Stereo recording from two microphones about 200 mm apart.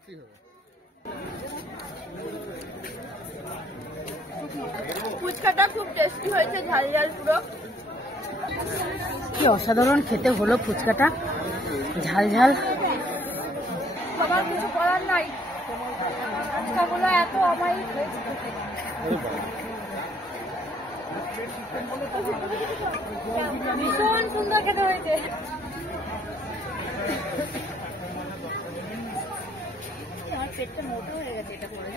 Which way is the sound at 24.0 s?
15° right (ahead or behind).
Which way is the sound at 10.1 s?
Centre (ahead or behind).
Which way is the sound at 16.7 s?
5° left (ahead or behind).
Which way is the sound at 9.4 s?
20° left (ahead or behind).